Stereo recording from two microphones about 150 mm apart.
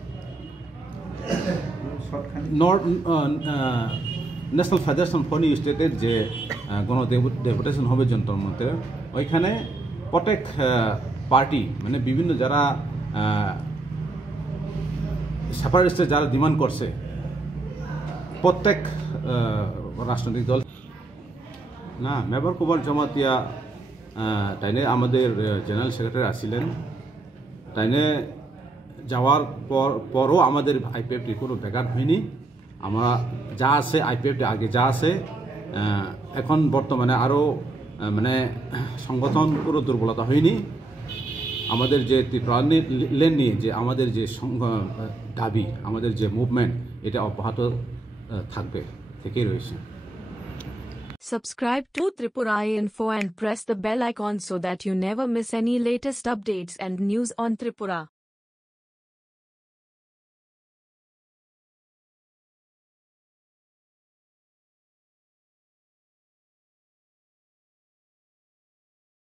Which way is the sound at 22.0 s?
30° left (ahead or behind).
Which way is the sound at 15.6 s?
35° left (ahead or behind).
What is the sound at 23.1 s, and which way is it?
A man's voice, 30° left (ahead or behind).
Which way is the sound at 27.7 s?
30° left (ahead or behind).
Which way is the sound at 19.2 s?
35° left (ahead or behind).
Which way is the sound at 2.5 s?
35° left (ahead or behind).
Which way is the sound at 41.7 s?
30° left (ahead or behind).